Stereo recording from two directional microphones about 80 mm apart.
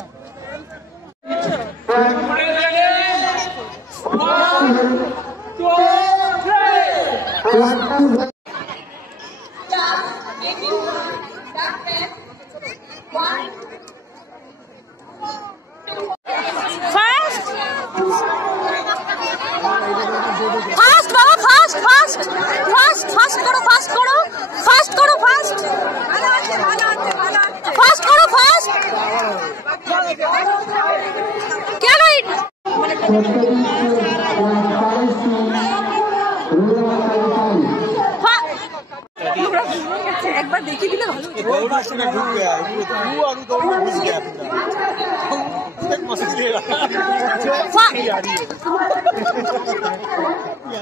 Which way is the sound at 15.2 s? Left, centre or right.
Right.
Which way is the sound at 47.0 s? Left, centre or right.
Right.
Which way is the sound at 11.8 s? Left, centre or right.
Right.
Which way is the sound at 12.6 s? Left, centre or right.
Right.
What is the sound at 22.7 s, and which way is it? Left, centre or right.
Chatter, left.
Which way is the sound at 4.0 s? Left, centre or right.
Right.